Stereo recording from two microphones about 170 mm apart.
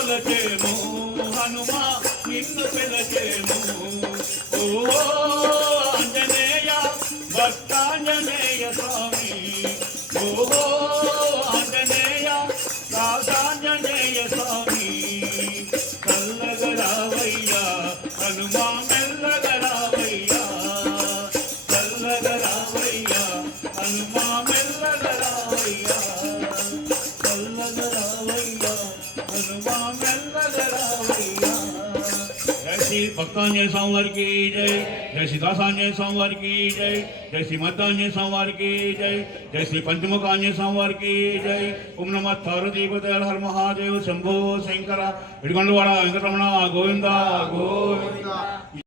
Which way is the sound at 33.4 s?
65° right (ahead or behind).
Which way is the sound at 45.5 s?
65° right (ahead or behind).